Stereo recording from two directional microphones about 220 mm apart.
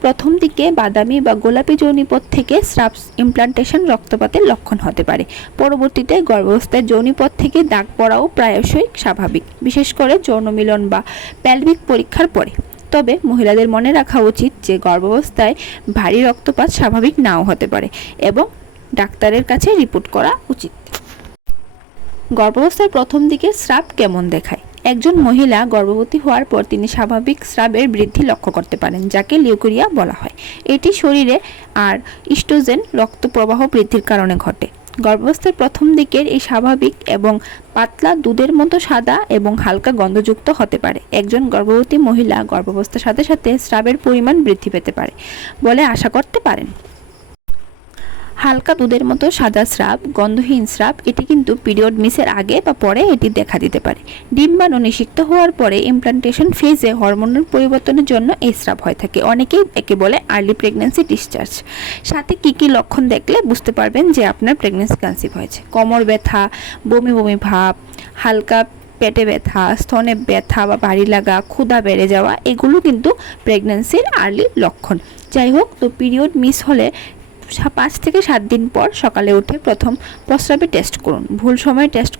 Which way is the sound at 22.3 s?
35° right (ahead or behind).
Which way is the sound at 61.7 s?
40° right (ahead or behind).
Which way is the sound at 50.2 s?
40° right (ahead or behind).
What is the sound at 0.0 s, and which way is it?
Speech, 35° right (ahead or behind).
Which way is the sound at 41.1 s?
40° right (ahead or behind).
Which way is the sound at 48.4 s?
50° right (ahead or behind).